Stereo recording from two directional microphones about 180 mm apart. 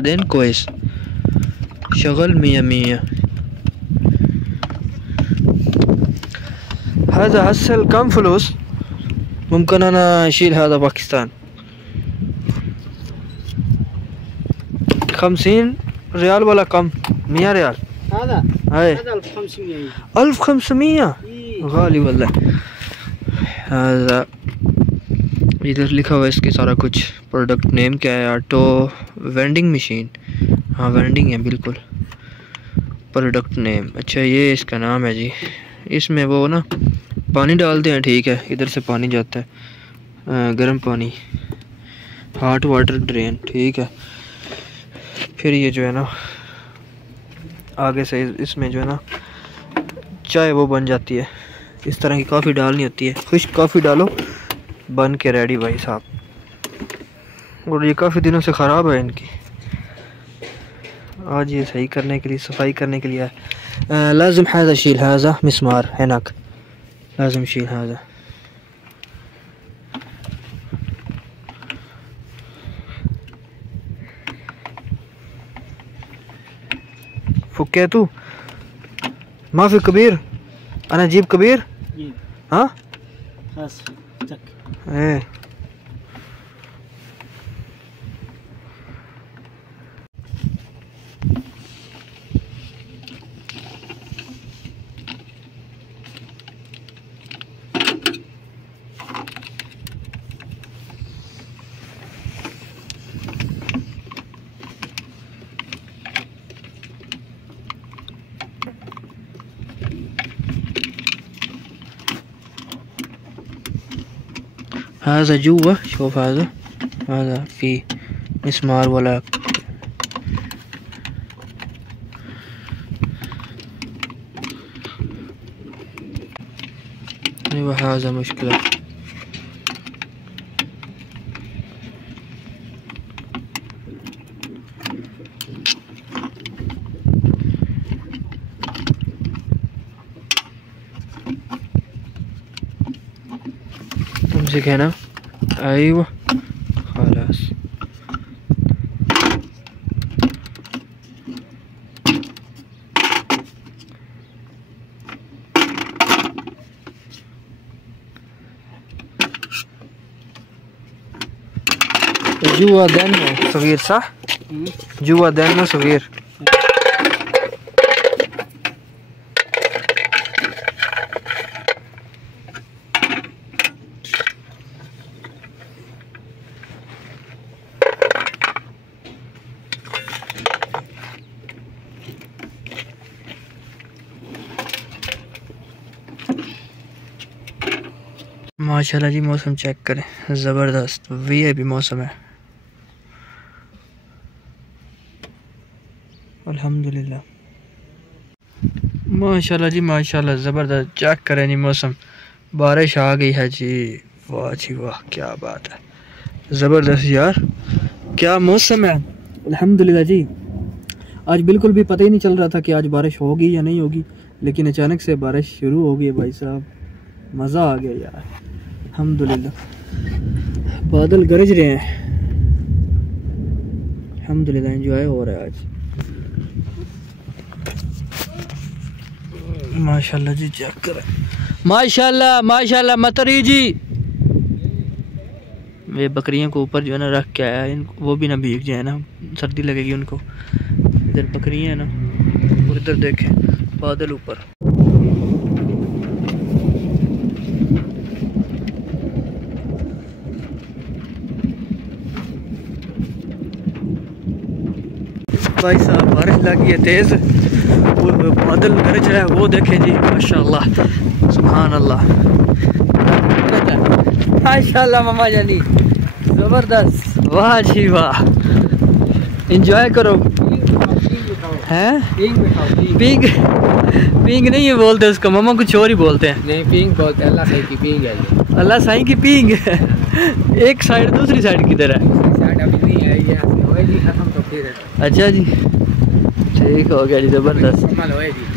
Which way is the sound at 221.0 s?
20° right (ahead or behind).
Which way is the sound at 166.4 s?
Centre (ahead or behind).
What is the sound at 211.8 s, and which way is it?
Speech, 15° right (ahead or behind).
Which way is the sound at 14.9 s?
Centre (ahead or behind).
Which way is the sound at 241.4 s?
30° left (ahead or behind).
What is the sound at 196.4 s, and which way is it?
A man's voice, 30° left (ahead or behind).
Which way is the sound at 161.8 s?
Centre (ahead or behind).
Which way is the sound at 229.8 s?
15° left (ahead or behind).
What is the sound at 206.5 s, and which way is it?
Speech, 10° right (ahead or behind).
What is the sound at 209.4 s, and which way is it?
Speech, 15° right (ahead or behind).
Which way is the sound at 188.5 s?
10° right (ahead or behind).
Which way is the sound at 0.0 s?
15° left (ahead or behind).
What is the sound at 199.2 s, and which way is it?
Speech, centre (ahead or behind).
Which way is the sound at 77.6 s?
10° right (ahead or behind).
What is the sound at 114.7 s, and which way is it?
Speech, 5° right (ahead or behind).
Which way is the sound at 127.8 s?
10° right (ahead or behind).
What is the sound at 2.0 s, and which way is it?
Speech, 15° left (ahead or behind).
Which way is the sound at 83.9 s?
20° right (ahead or behind).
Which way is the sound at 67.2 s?
10° right (ahead or behind).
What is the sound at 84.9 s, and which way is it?
Speech, 15° right (ahead or behind).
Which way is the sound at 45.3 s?
10° right (ahead or behind).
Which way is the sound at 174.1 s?
10° left (ahead or behind).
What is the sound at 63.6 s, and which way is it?
Speech, 20° right (ahead or behind).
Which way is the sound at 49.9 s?
5° right (ahead or behind).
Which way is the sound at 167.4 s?
10° left (ahead or behind).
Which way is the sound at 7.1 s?
15° right (ahead or behind).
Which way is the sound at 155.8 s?
5° right (ahead or behind).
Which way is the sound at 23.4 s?
5° right (ahead or behind).